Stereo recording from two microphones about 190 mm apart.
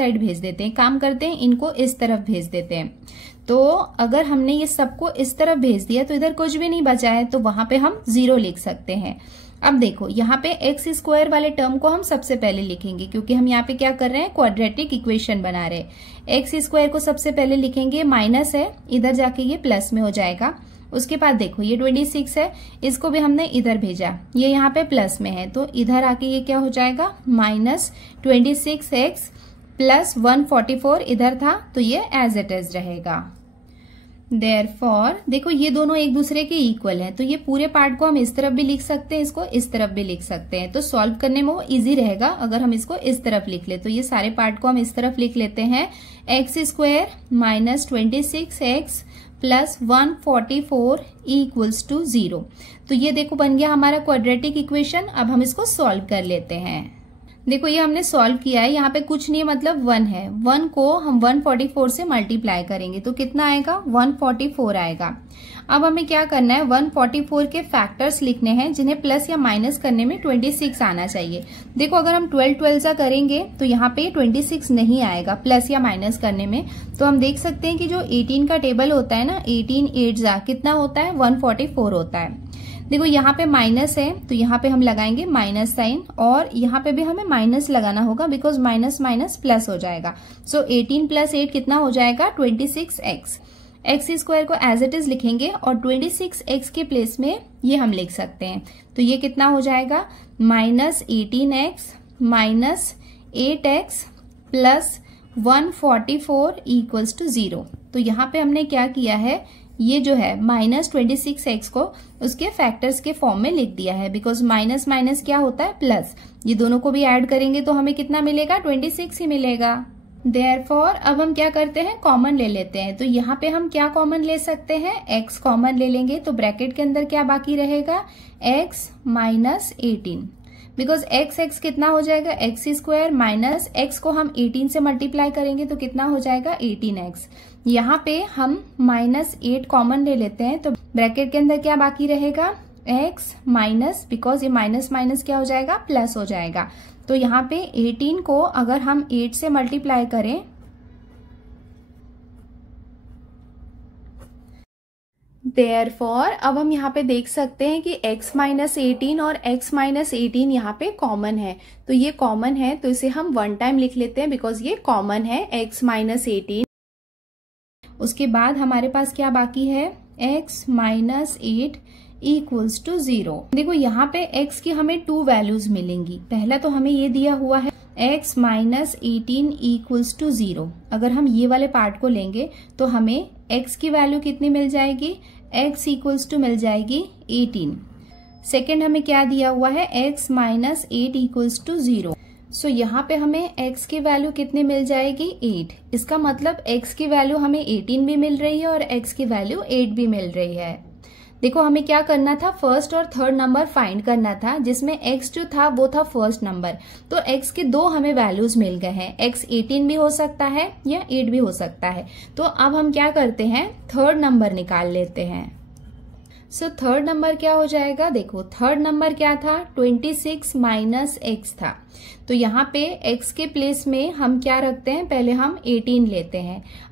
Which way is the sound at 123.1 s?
30° right (ahead or behind).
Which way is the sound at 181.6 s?
35° right (ahead or behind).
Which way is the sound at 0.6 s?
30° right (ahead or behind).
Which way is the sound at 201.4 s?
30° right (ahead or behind).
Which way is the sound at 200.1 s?
45° right (ahead or behind).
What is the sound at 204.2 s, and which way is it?
A woman's voice, 30° right (ahead or behind).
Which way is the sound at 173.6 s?
30° right (ahead or behind).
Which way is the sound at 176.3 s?
30° right (ahead or behind).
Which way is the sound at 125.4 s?
25° right (ahead or behind).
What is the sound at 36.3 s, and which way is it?
A woman's voice, 50° right (ahead or behind).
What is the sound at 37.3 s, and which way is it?
Speech, 30° right (ahead or behind).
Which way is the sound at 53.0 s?
30° right (ahead or behind).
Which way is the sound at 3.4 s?
35° right (ahead or behind).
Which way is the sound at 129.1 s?
25° right (ahead or behind).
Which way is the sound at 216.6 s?
30° right (ahead or behind).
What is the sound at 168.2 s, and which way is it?
Speech, 30° right (ahead or behind).